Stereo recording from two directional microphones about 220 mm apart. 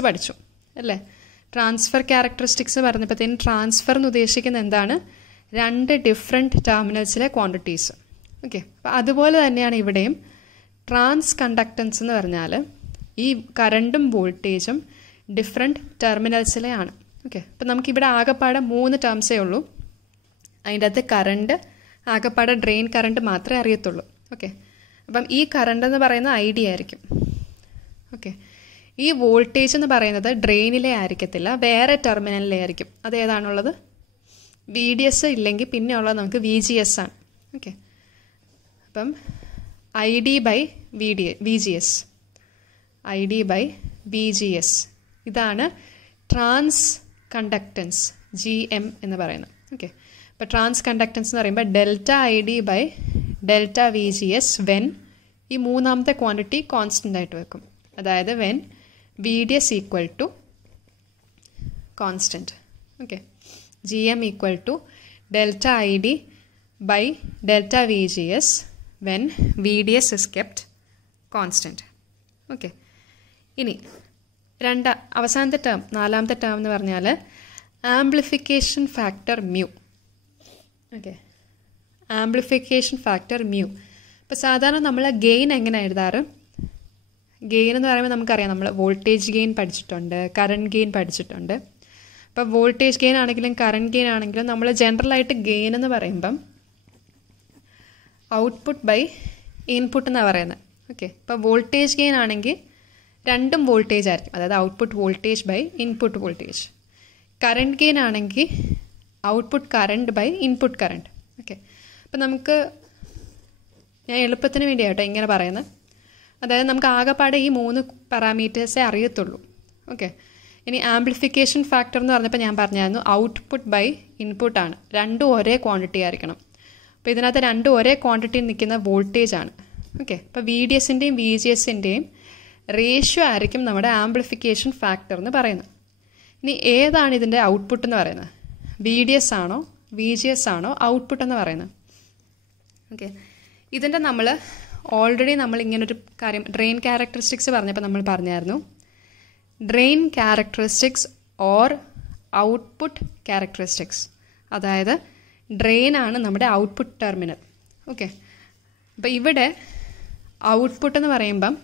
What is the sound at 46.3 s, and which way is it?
A woman's voice, 35° left (ahead or behind).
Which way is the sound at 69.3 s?
40° left (ahead or behind).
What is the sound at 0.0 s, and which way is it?
A woman's voice, 35° left (ahead or behind).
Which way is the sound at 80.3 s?
30° left (ahead or behind).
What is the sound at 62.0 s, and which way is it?
A woman's voice, 35° left (ahead or behind).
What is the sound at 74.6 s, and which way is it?
A woman's voice, 40° left (ahead or behind).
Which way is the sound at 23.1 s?
35° left (ahead or behind).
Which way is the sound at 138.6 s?
35° left (ahead or behind).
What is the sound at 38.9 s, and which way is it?
A woman's voice, 35° left (ahead or behind).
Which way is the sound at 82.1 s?
35° left (ahead or behind).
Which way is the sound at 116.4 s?
35° left (ahead or behind).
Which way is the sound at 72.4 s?
50° left (ahead or behind).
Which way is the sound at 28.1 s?
35° left (ahead or behind).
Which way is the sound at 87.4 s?
35° left (ahead or behind).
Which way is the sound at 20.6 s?
40° left (ahead or behind).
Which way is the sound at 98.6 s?
35° left (ahead or behind).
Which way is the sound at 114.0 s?
35° left (ahead or behind).